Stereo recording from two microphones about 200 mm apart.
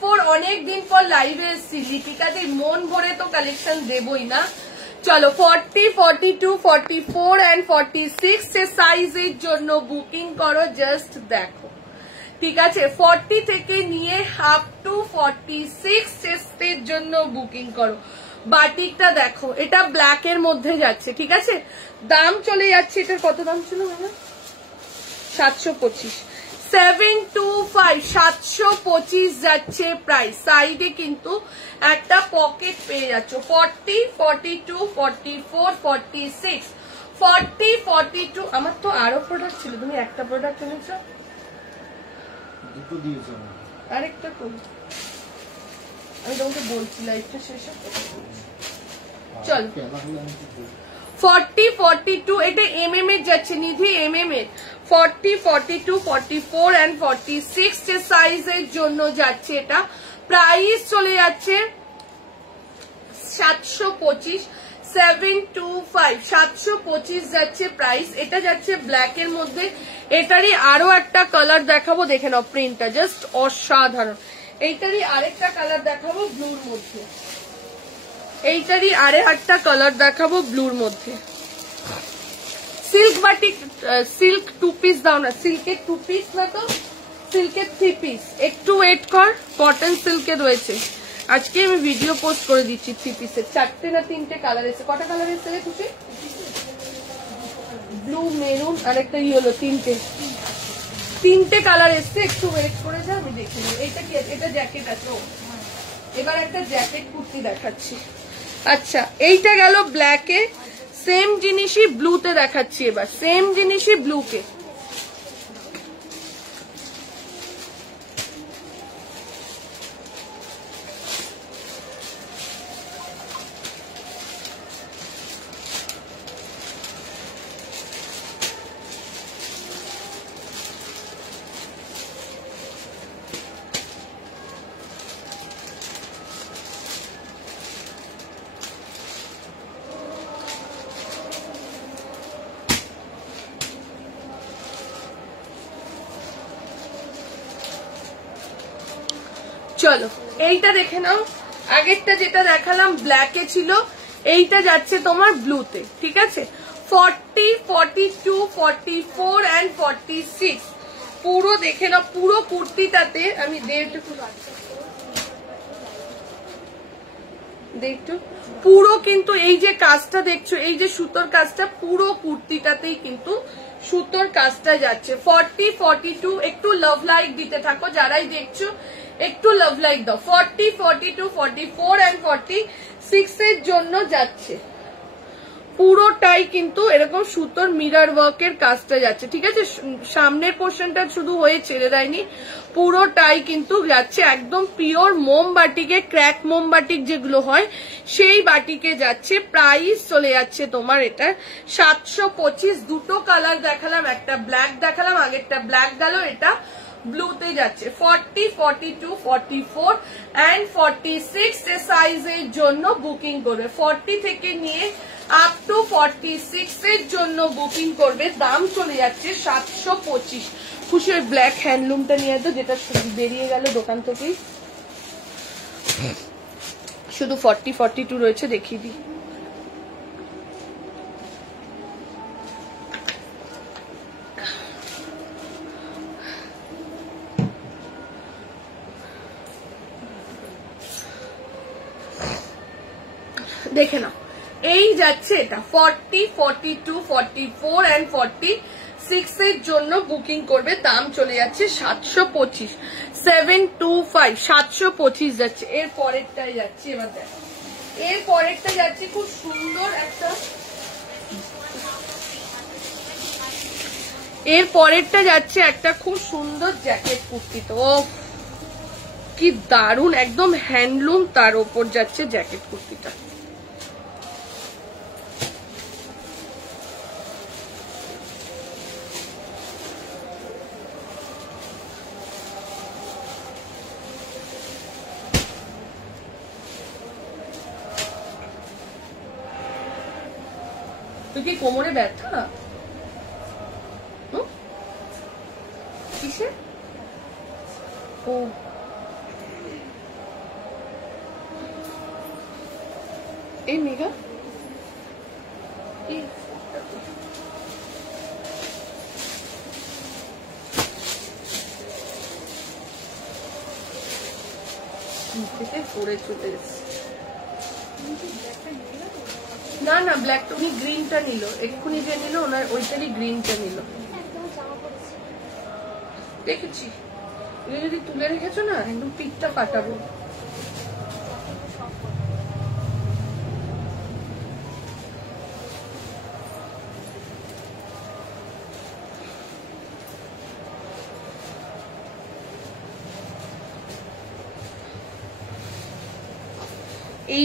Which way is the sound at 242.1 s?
15° left (ahead or behind).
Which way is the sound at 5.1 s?
10° left (ahead or behind).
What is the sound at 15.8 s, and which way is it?
A woman's voice, 10° left (ahead or behind).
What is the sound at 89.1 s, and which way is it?
A woman's voice, 5° left (ahead or behind).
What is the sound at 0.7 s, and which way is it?
A woman's voice, 10° left (ahead or behind).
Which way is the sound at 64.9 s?
10° left (ahead or behind).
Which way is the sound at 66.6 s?
10° left (ahead or behind).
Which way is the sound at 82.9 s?
10° left (ahead or behind).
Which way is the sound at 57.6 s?
10° left (ahead or behind).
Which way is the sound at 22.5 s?
55° left (ahead or behind).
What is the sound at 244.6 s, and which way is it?
A woman's voice, 10° left (ahead or behind).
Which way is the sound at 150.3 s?
10° left (ahead or behind).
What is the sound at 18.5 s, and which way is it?
A woman's voice, 10° left (ahead or behind).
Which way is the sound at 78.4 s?
10° left (ahead or behind).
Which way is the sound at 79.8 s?
Centre (ahead or behind).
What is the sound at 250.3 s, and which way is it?
A woman's voice, 5° left (ahead or behind).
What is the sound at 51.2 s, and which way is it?
A woman's voice, 10° left (ahead or behind).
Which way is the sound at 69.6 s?
10° left (ahead or behind).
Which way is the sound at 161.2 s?
5° left (ahead or behind).